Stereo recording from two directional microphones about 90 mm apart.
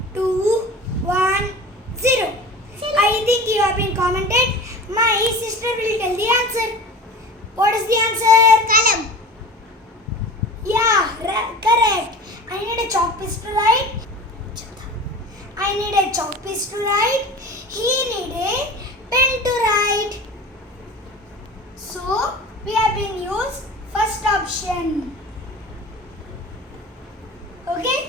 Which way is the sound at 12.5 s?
45° right (ahead or behind).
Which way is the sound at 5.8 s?
30° right (ahead or behind).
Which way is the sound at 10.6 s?
35° right (ahead or behind).